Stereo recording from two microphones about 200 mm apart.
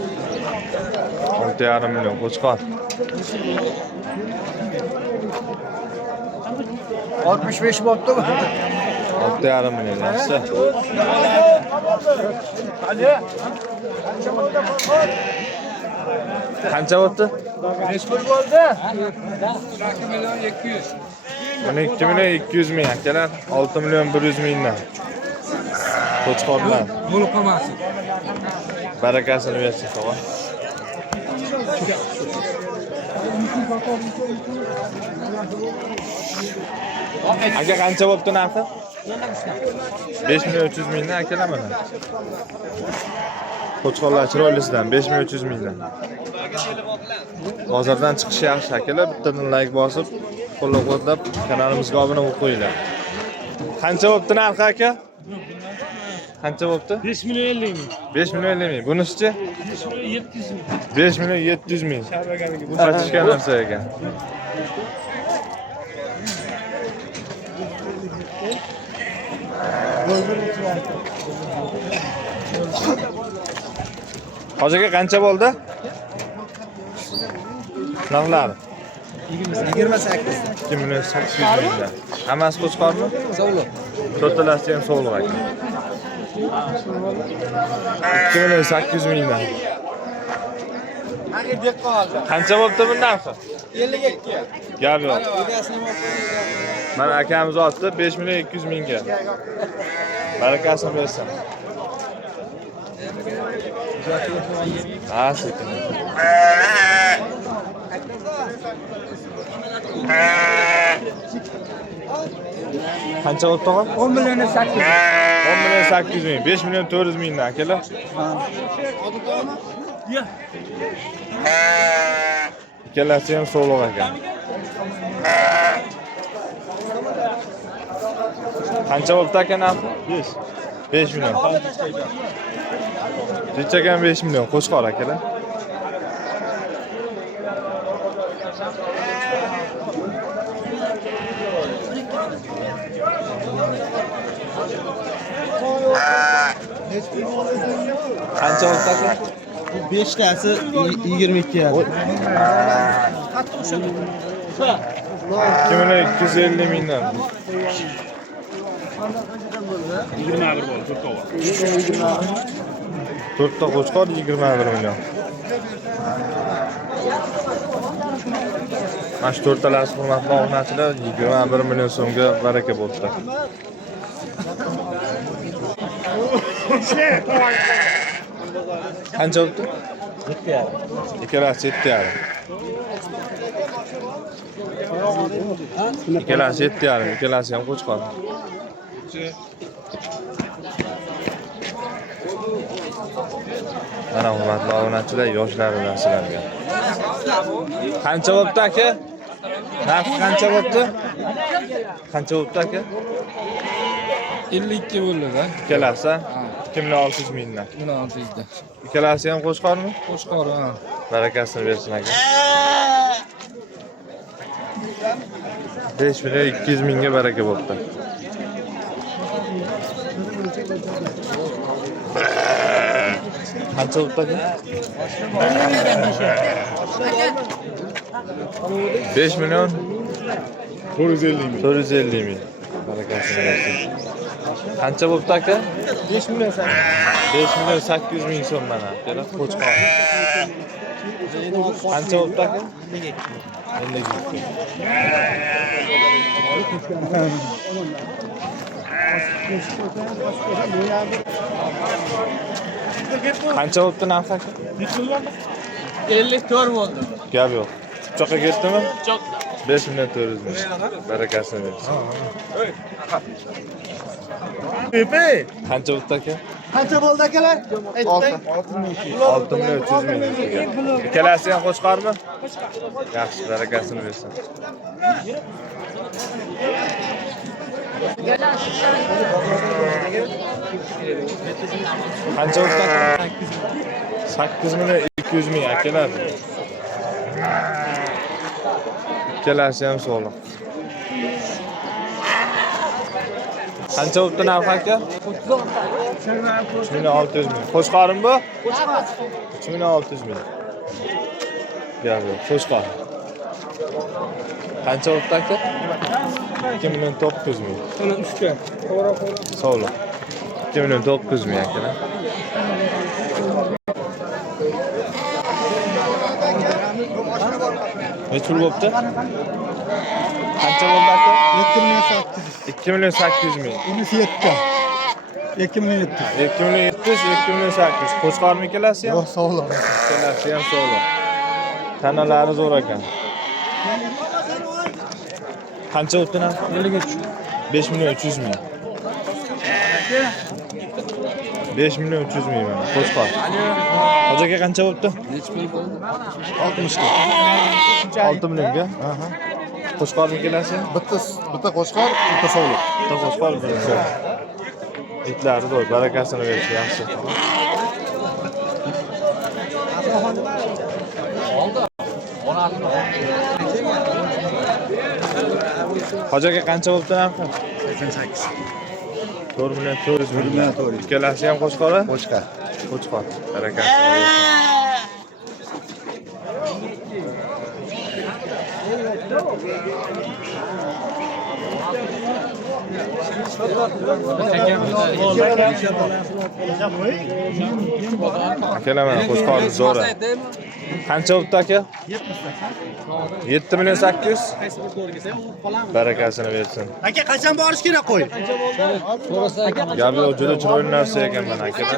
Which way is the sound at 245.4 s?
45° left (ahead or behind).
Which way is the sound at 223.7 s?
15° right (ahead or behind).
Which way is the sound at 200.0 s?
5° right (ahead or behind).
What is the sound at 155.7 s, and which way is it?
Speech, 15° right (ahead or behind).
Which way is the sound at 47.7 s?
15° right (ahead or behind).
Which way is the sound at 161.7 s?
30° left (ahead or behind).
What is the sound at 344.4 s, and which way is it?
Speech, 40° right (ahead or behind).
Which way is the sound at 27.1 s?
65° right (ahead or behind).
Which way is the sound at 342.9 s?
70° right (ahead or behind).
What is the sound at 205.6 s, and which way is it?
Speech, 5° right (ahead or behind).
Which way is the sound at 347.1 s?
25° right (ahead or behind).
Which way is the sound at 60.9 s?
15° right (ahead or behind).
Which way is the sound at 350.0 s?
15° right (ahead or behind).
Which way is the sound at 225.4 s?
15° left (ahead or behind).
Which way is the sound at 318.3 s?
35° right (ahead or behind).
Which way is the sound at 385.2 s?
25° right (ahead or behind).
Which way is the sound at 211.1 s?
10° right (ahead or behind).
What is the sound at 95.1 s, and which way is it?
A man's voice, 30° right (ahead or behind).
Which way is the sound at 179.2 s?
25° right (ahead or behind).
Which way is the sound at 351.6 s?
20° left (ahead or behind).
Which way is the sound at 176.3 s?
40° right (ahead or behind).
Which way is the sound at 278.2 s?
70° right (ahead or behind).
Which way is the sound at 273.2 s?
10° right (ahead or behind).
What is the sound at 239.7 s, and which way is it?
Speech, 30° right (ahead or behind).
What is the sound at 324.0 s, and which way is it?
Speech, 40° left (ahead or behind).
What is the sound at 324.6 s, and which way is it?
Goat, 10° right (ahead or behind).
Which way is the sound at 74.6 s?
15° right (ahead or behind).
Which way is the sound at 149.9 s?
30° left (ahead or behind).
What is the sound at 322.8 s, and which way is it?
Speech, 5° right (ahead or behind).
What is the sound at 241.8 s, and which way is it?
Speech, 20° right (ahead or behind).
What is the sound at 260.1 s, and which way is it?
Speech, 15° right (ahead or behind).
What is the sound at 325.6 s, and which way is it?
Speech, 40° left (ahead or behind).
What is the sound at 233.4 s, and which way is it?
Sheep, 50° right (ahead or behind).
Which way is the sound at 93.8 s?
30° right (ahead or behind).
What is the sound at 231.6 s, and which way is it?
A man's voice, 15° right (ahead or behind).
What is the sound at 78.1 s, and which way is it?
Speech, 15° right (ahead or behind).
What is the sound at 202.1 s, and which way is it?
Speech, 5° right (ahead or behind).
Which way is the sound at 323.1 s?
20° left (ahead or behind).